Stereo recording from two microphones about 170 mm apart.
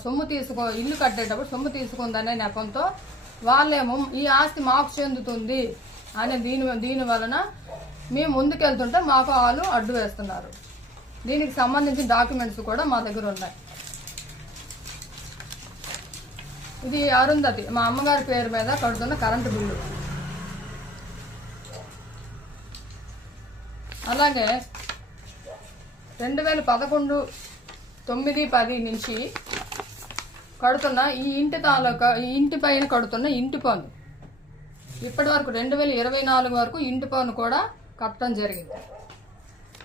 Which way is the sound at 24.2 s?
25° left (ahead or behind).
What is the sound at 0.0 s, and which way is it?
Speech, 25° left (ahead or behind).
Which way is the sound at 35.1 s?
25° left (ahead or behind).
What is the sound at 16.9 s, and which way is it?
Speech, 20° left (ahead or behind).